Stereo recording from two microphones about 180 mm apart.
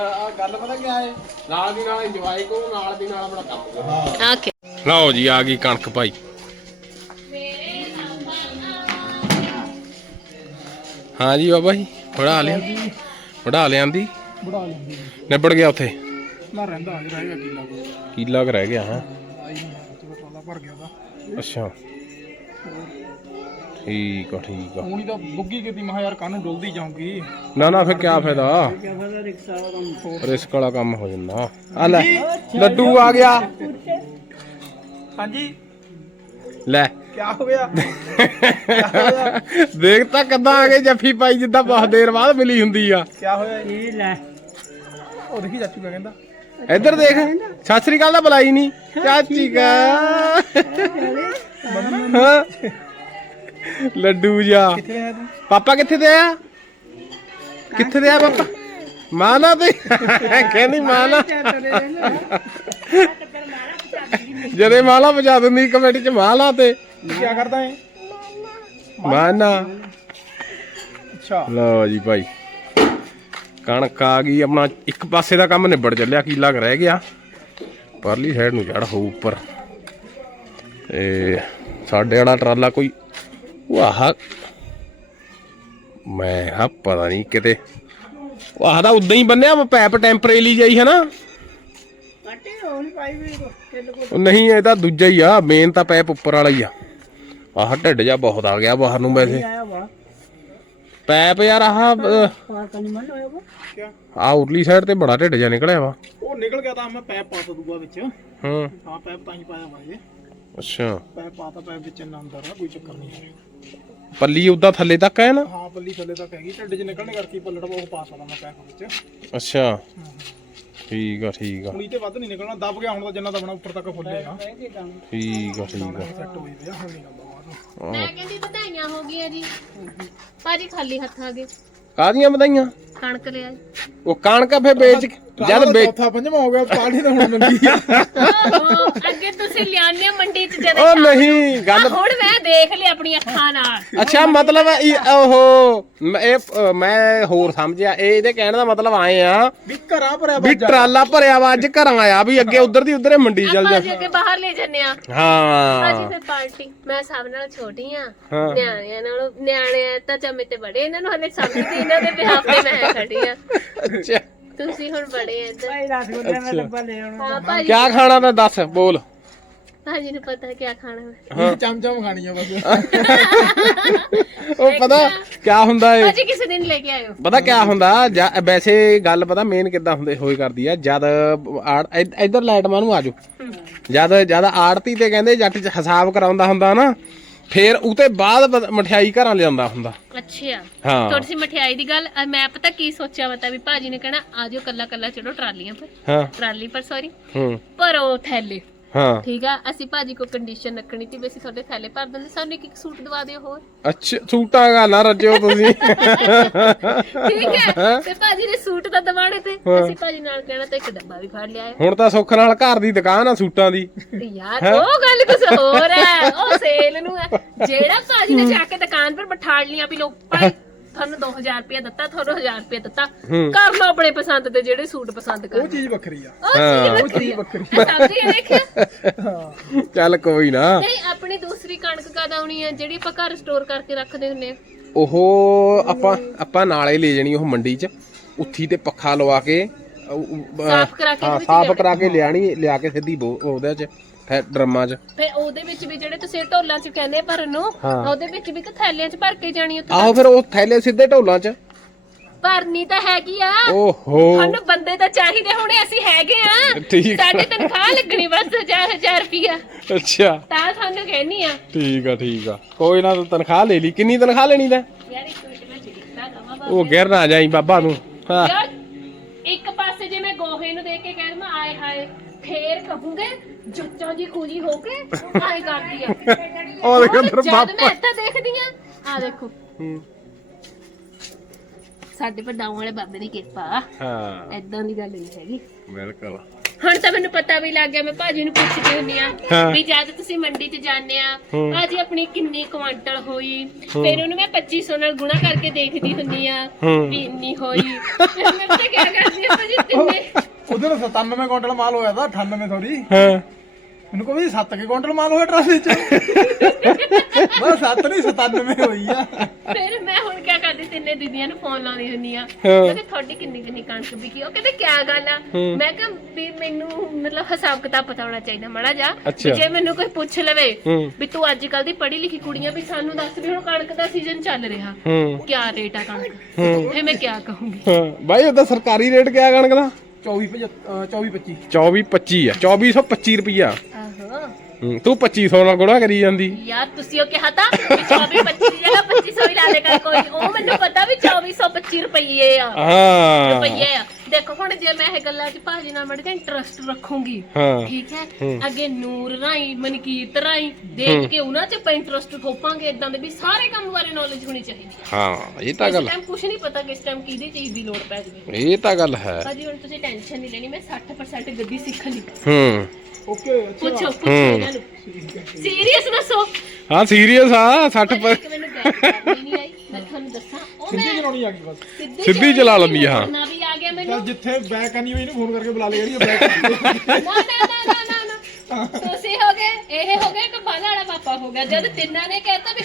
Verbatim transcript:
ਗੱਲ ਪਤਾ ਕੀ ਹੈ ਨਾਲ ਦੀ ਨਾਲ ਇੰਜੋਏ ਕਰੋ ਨਾਲ ਦੀ ਨਾਲ ਆਪਣਾ ਕੰਮ ਕਰੋ ਹਾਂ ਓਕੇ ਲਓ ਜੀ ਆ ਗਈ ਕਣਕ ਭਾਈ हाँ जी बाबा जी बढ़ा लिया बढ़ा लिया निबड़ गया उत्थे कीला रह गया हाँ अच्छा ठीक है ठीक है हुणी दा बुग्गी किती मैं यार कानू डुलदी जाऊंगी ना ना फिर क्या फायदा रिस्क वाला काम हो जांदा आ ले लड्डू आ गया हां जी ले क्या हो गया देखता कदा आ गए जफी पाई जिद्दां बहुत देर बाद मिली हुंदी आ क्या होया ये ले ओ देखी चाचू क्या कहंदा इधर देख सत श्री अकाल दा बुलाई नहीं चाची का हां लड्डू जा पापा किथे ते आया किथे ते आया पापा माना ते कहनी माना जदे माला बजा दी कमेटी च माला ते क्या करता है माना अच्छा लो जी भाई कणक आ गई अपना एक पासे का काम निबड़ चलिया कीला रह गया परली साइड नूं चढ़ हो उपर ते साडे वाला ट्राला कोई वाह मैं हा पता नहीं किते वाह दा उदां ही बन्निया पैप टैंपरेली जाई है ना नहीं ये तो दूजा ही आ मेन तो पैप उपर वाला ही आ आह ढिड जा बहुत आ गया बाहर नूं वैसे पैप यार आह आ उरली साइड ते बड़ा ढिड जा निकलिया वा ओ निकल गया था मैं पैप पाता दूआ विच हां हां पैप तां ही पाया वा ये अच्छा पैप पाता पैप विच अंदर है कोई चक्कर नहीं है पल्ली उदा थल्ले तक है ना हां पल्ली थल्ले तक हैगी ढिड च निकलने करके पल्लड़ वो पास वाला मैं पैप विच अच्छा ठीक है ठीक है ते वध नहीं निकलना दब गया हुण तां जिन्ना दबना ऊपर तक फुल्लेगा ठीक है ठीक है सेट होई पिया हुण नहीं लंदा मैं कहंदी बधाइयां हो गई जी पाजी खाली हत्थ आ गए कादियां बधाइयां कणक ले आई वो कणक फे बेच जद बेच चौथा पंजवा हो गया पार्टी तो हुण मंगी अगे तुसी लियाने मंडी च जदे ओ नहीं गल हुण मैं देख ली अपनी अखां नाल अच्छा मतलब ओहो मैं होर समझिया ए इहदे कहण दा मतलब आए आ भी घरां भरिया भी ट्राला भरिया वा अज घरां आया भी अगे उधर दी उधर मंडी चल जा अगे बाहर ले जन्ने आ हां अजी फिर पार्टी मैं सब नाल छोटी आ न्याणियां नाल न्याणे तां चमे ते बड़े इन्हां नूं हले समझदी इन्हां दे बिहाफ ते मैं खड़ी आ अच्छा तुसी हुण बड़े इधर भाई रसगुल्ले मैं डब्बा ले आउणा हां भाई क्या खाना मैं दस बोल भाजी ने पता है क्या खाना है हां चमचम खानी है बस ओ पता क्या हुंदा है भाजी किसी दिन लेके आयो पता क्या हुंदा वैसे गल पता मेन किदां हुंदे होई करदी है जद इधर लाइट मानू आजो जद जद आड़ती ते कहंदे जट च हिसाब कराउंदा हुंदा ना फिर उते बाद मठियाई घरां लिआंदा हुंदा अच्छा हां थोड़ी सी मठियाई दी गल मैं पता की सोचा पता भी भाजी ने कहना आजो कल्ला कल्ला चलो ट्रालियां पर हां ट्राली पर सॉरी हम्म भरो थैले ਹਾਂ ਠੀਕ ਆ। ਅਸੀਂ ਭਾਜੀ ਕੋ ਕੰਡੀਸ਼ਨ ਰੱਖਣੀ ਸੀ ਵੀ ਅਸੀਂ ਤੁਹਾਡੇ ਥੈਲੇ ਭਰ ਦਿੰਦੇ, ਸਾਨੂੰ ਇੱਕ ਇੱਕ ਸੂਟ ਦਵਾ ਦਿਓ ਹੋਰ। ਅੱਛਾ ਸੂਟਾਂ ਗਾਲਾਂ ਰੱਜਿਓ ਤੁਸੀਂ ਠੀਕ ਹੈ। ਤੇ ਭਾਜੀ ਨੇ ਸੂਟ ਤਾਂ ਦਵਾਣੇ ਤੇ ਅਸੀਂ ਭਾਜੀ ਨਾਲ ਕਹਿਣਾ ਤੇ ਇੱਕ ਡੱਬਾ ਵੀ ਫੜ ਲਿਆ। ਹੁਣ ਤਾਂ ਸੁੱਖ ਨਾਲ ਘਰ ਦੀ ਦੁਕਾਨ ਆ ਸੂਟਾਂ ਦੀ ਯਾਰ, ਉਹ ਗੱਲ ਕੁਛ ਹੋਰ ਹੈ, ਉਹ ਸੇਲ ਨੂੰ ਹੈ। ਜਿਹੜਾ ਭਾਜੀ ਨੇ ਜਾ ਕੇ ਦੁਕਾਨ ਪਰ ਬਿਠਾ ਲਿਆ ਵੀ ਲੋ ਭਾਈ ਤੁਹਾਨੂੰ ਦੋ ਹਜ਼ਾਰ ਰੁਪਇਆ ਦਿੱਤਾ, ਤੁਹਾਨੂੰ ਹਜ਼ਾਰ ਰੁਪਇਆ ਦਿੱਤਾ, ਕਰ ਲੋ ਆਪਣੇ ਪਸੰਦ ਦੇ ਜਿਹੜੇ ਸੂਟ ਪਸੰਦ ਕਰ। ਉਹ ਚੀਜ਼ ਵੱਖਰੀ ਆ, ਉਹ ਚੀਜ਼ ਵੱਖਰੀ ਸਮਝੀ ਦੇਖਿਆ। ਚੱਲ ਕੋਈ ਨਾ। ਨਹੀਂ ਆਪਣੀ ਦੂਸਰੀ ਕਣਕ ਕਦ ਆਉਣੀ ਹੈ ਜਿਹੜੀ ਆਪਾਂ ਘਰ ਸਟੋਰ ਕਰਕੇ ਰੱਖਦੇ ਹੁੰਨੇ? ਉਹ ਆਪਾਂ ਆਪਾਂ ਨਾਲੇ ਲੈ ਜਾਣੀ ਉਹ ਮੰਡੀ ਚ, ਉੱਥੀ ਤੇ ਪੱਖਾ ਲਵਾ ਕੇ ਸਾਫ਼ ਕਰਾ ਕੇ ਸਾਫ਼ ਕਰਾ ਕੇ ਲਿਆਣੀ, ਲਿਆ ਕੇ ਸਿੱਧੀ ਉਹਦੇ ਚ ਡਰਮਾਂ ਚ। ਫਿਰ ਉਹਦੇ ਵਿੱਚ ਵੀ ਜਿਹੜੇ ਤੁਸੀਂ ਢੋਲਾਂ ਚ ਕਹਿੰਦੇ ਭਰਨ ਨੂੰ, ਉਹਦੇ ਵਿੱਚ ਵੀ ਤਾਂ ਥੈਲਿਆਂ ਚ ਭਰ ਕੇ ਜਾਣੀ ਉੱਥੇ। ਆਹੋ ਫਿਰ ਉਹ ਥੈਲੇ ਸਿੱਧੇ ਢੋਲਾਂ ਚ ਭਰਨੀ ਤਾਂ ਹੈਗੀ ਆ। ਓਹੋ ਸਾਨੂੰ ਬੰਦੇ ਤਾਂ ਚਾਹੀਦੇ ਹੁਣੇ, ਅਸੀਂ ਹੈਗੇ ਆ। ਸਾਡੀ ਤਨਖਾਹ ਲੱਗਣੀ ਬਸ ਹਜ਼ਾਰ ਹਜ਼ਾਰ ਰੁਪਇਆ। ਅੱਛਾ ਤਾਂ ਤੁਹਾਨੂੰ ਕਹਿਨੀ ਆ। ਠੀਕ ਆ ਠੀਕ ਆ, ਕੋਈ ਨਾ, ਤੂੰ ਤਨਖਾਹ ਲੈ ਲਈ। ਕਿੰਨੀ ਤਨਖਾਹ ਲੈਣੀ ਦਾ ਯਾਰ? ਇੱਕ ਮਿੰਟ ਮੈਂ ਚਿੱਟਾ ਦਵਾਂ। ਉਹ ਗਿਰ ਨਾ ਜਾਈ ਬਾਬਾ ਤੂੰ। ਇੱਕ ਪਾਸੇ ਜੇ ਮੈਂ ਗੋਹੇ ਨੂੰ ਦੇਖ ਕੇ ਕਹਿ ਦਵਾਂ ਆਏ ਹਾਏ, ਫੇਰ ਕਹੂੰਗੇ ਜੁੱਚਾਂ ਜੀ ਖੂਜੀ ਹੋ ਕੇ ਆਏ ਕਰਦੀ ਆ। ਉਹ ਦੇਖ ਅੰਦਰ ਬਾਬਾ, ਜਦ ਮੈਂ ਇੱਥੇ ਦੇਖਦੀ ਆ, ਆ ਦੇਖੋ ਸਾਡੇ ਵੱਡਾਂ ਵਾਲੇ ਬਾਬੇ ਦੀ ਕਿਰਪਾ। ਹਾਂ ਏਦਾਂ ਦੀ ਗੱਲ ਨਹੀਂ ਹੈਗੀ। ਬਿਲਕੁਲ। ਹੁਣ ਤਾਂ ਮੈਨੂੰ ਪਤਾ ਵੀ ਲੱਗ ਗਿਆ, ਮੈਂ ਭਾਜੀ ਨੂੰ ਪੁੱਛਦੀ ਹੁੰਦੀ ਆ ਵੀ ਜਦ ਤੁਸੀਂ ਮੰਡੀ 'ਚ ਜਾਂਦੇ ਆ ਭਾਜੀ ਆਪਣੀ ਕਿੰਨੀ ਕੁਆਂਟਲ ਹੋਈ, ਫਿਰ ਉਹਨੂੰ ਮੈਂ ਪੱਚੀ ਸੌ ਨਾਲ ਗੁਣਾ ਕਰਕੇ ਦੇਖਦੀ ਹੁੰਦੀ ਆ ਵੀ ਇੰਨੀ ਹੋਈ। ਫਿਰ ਮੈਂ ਪਤਾ ਕਿਆ ਕਰਦੀ ਆ ਭਾਜੀ, ਤਿੰਨੇ ਉਧਰ ਸਤਾਨਵੇਂ ਕੁਆਂਟਲ ਮਾਲ ਹੋਇਆ ਤਾਂ ਅਠਾਨਵੇਂ ਥੋੜੀ। ਮੈਨੂੰ ਕਹੋ ਵੀ ਸੱਤ ਕੇ ਕੁਆਂਟਲ ਮਾਲ ਹੋਇਆ ਟਰਾਲੀ 'ਚ। ਮੈਂ ਸੱਤ ਨਹੀਂ ਸਤਾਨਵੇਂ ਹੋਈ ਆ। ਫਿਰ ਮੈਂ ਹੁਣ ਕਿਆ ਕਰਦੀ, ਤਿੰਨੇ ਦੀਦੀਆਂ ਨੂੰ ਫੋਨ ਲਾਉਂਦੀ ਹੁੰਦੀ ਆ, ਕਹਿੰਦੇ ਤੁਹਾਡੀ ਕਿੰਨੀ ਕਿੰਨੀ ਕਣਕ ਵਿਕੀ? ਉਹ ਕਹਿੰਦੇ ਕਿਆ ਗੱਲ ਆ? ਮੈਂ ਕਿਹਾ ਵੀ ਮੈਨੂੰ ਮਤਲਬ ਹਿਸਾਬ ਕਿਤਾਬ ਪਤਾ ਹੋਣਾ ਚਾਹੀਦਾ ਮਾੜਾ ਜਾ। ਜੇ ਮੈਨੂੰ ਕੋਈ ਪੁੱਛ ਲਵੇ ਵੀ ਤੂੰ ਅੱਜ ਕੱਲ ਦੀ ਪੜ੍ਹੀ ਲਿਖੀ ਕੁੜੀਆਂ ਵੀ ਸਾਨੂੰ ਦੱਸ ਵੀ ਹੁਣ ਕਣਕ ਦਾ ਸੀਜ਼ਨ ਚੱਲ ਰਿਹਾ, ਕਿਆ ਰੇਟ ਆ ਕਣਕ? ਫਿਰ ਮੈਂ ਕਿਆ ਕਹੂੰਗੀ ਬਾਈ? ਉਹਦਾ ਸਰਕਾਰੀ ਰੇਟ ਕਿਆ ਕਣਕ ਦਾ? ਚੌਵੀ ਚੌਵੀ ਪੱਚੀ ਚੌਵੀ ਪੱਚੀ ਆ, ਚੌਵੀ ਸੌ ਪੱਚੀ ਰੁਪਈਆ। ਤੂੰ ਪੱਚੀ ਸੌ ਨਾਲ ਗੁਣਾ ਕਰੀ ਜਾਂਦੀ ਯਾਰ। ਤੁਸੀਂ ਉਹ ਕਿਹਾ ਤਾਂ ਚੌਵੀ ਪੱਚੀ ਦੀ ਜਗ੍ਹਾ ਪੱਚੀ ਸੌ ਹੀ ਲਾ ਦੇ ਕਰ ਕੋਈ। ਉਹ ਮੈਨੂੰ ਪਤਾ ਵੀ ਚੌਵੀ ਸੌ ਪੱਚੀ ਰੁਪਈਏ ਆ। ਹਾਂ ਰੁਪਈਏ ਆ। ਦੇਖੋ ਹੁਣ ਜੇ ਮੈਂ ਇਹ ਗੱਲਾਂ 'ਚ ਭਾਜੀ ਨਾਲ ਮੜ ਕੇ ਇੰਟਰਸਟ ਰੱਖੂੰਗੀ, ਠੀਕ ਹੈ, ਅੱਗੇ ਨੂਰ ਰਾਈ ਮਨਕੀਰਤ ਰਾਈ ਦੇਖ ਕੇ ਉਹਨਾਂ 'ਚ ਆਪਾਂ ਇੰਟਰਸਟ ਥੋਪਾਂਗੇ ਏਦਾਂ ਦੇ ਵੀ ਸਾਰੇ ਕੰਮ ਬਾਰੇ ਨੌਲੇਜ ਹੋਣੀ ਚਾਹੀਦੀ। ਹਾਂ ਇਹ ਤਾਂ ਗੱਲ। ਇਸ ਟਾਈਮ ਕੁਝ ਨਹੀਂ ਪਤਾ ਕਿਸ ਟਾਈਮ ਕਿਹਦੀ ਚੀਜ਼ ਦੀ ਲੋੜ ਪੈ ਜਾਵੇ। ਇਹ ਤਾਂ ਗੱਲ ਹੈ ਭਾਜੀ। ਹੁਣ ਤੁਸੀਂ ਟੈਨਸ਼ਨ ਨਹੀਂ ਲੈਣੀ, ਮੈਂ ਸੱਠ ਪਰਸੈਂਟ ਗੱਡੀ ਸਿੱਖ ਲਈ। ਹੂੰ ਓਕੇ ਪੁੱਛੋ ਪੁੱਛੋ ਇਹਨਾਂ ਨੂੰ। ਸੀਰੀਅਸ ਦੱਸੋ। ਹਾਂ ਸੀਰੀਅਸ ਆ। ਸੱਠ ਪਰ ਮੈਨੂੰ ਗੈਸ ਨਹੀਂ ਆਈ, ਮੈਂ ਤੁਹਾਨੂੰ ਦੱਸਾਂ ਉਹ ਮੈਂ ਸਿੱਧੀ ਚਲਾਉਣੀ ਆ ਗਈ ਬਸ। ਸਿੱਧੀ ਚਲਾ ਲੰਦੀ ਆ। ਹਾਂ ਨਾ ਵੀ ਆ ਗਿਆ ਮੈਨੂੰ। ਜਿੱਥੇ ਬੈਕ ਆਨੀ ਹੋਈ ਇਹਨੂੰ ਫੋਨ ਕਰਕੇ ਬੁਲਾ ਲਿਆ। ਜਿਹੜੀ ਬੈਕ ਨਾ ਨਾ ਨਾ ਨਾ ਨਾ ਤੁਸੀਂ ਹੋ ਗਏ, ਇਹ ਹੋ ਗਏ ਕਿ ਬਾਲਾ ਵਾਲਾ ਪਾਪਾ ਹੋ ਗਿਆ। ਜਦ ਤਿੰਨਾਂ ਨੇ ਕਹਿਤਾ ਵੀ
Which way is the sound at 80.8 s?
15° left (ahead or behind).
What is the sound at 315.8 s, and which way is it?
A woman's voice, 15° left (ahead or behind).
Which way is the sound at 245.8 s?
15° right (ahead or behind).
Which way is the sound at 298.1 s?
15° left (ahead or behind).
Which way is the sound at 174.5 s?
25° left (ahead or behind).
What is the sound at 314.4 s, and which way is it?
A woman's voice, 15° left (ahead or behind).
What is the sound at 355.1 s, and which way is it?
Speech, centre (ahead or behind).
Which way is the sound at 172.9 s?
80° right.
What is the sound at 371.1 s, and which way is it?
Speech, 30° left (ahead or behind).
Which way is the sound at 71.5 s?
10° left (ahead or behind).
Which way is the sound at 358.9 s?
Centre (ahead or behind).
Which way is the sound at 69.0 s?
10° left (ahead or behind).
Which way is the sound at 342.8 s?
Centre (ahead or behind).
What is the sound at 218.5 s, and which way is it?
Speech, 10° right (ahead or behind).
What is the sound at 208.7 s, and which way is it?
A woman's voice, 5° right (ahead or behind).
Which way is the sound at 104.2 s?
20° left (ahead or behind).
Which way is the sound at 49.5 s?
5° left (ahead or behind).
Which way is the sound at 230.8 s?
25° right (ahead or behind).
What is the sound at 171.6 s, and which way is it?
Speech, 90° left.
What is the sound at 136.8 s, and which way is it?
Speech, 50° left (ahead or behind).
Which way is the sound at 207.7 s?
5° right (ahead or behind).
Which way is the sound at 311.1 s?
5° left (ahead or behind).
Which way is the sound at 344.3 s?
15° left (ahead or behind).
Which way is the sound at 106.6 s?
90° left.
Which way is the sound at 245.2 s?
35° right (ahead or behind).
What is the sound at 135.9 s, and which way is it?
Speech, 35° left (ahead or behind).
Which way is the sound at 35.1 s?
15° left (ahead or behind).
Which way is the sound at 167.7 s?
Centre (ahead or behind).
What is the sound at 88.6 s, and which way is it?
A man's voice, 40° left (ahead or behind).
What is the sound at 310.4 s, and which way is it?
Speech, centre (ahead or behind).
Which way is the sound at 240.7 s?
5° left (ahead or behind).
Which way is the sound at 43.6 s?
65° right (ahead or behind).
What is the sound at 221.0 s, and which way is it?
Speech, 10° right (ahead or behind).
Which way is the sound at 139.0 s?
65° right (ahead or behind).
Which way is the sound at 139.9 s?
30° right (ahead or behind).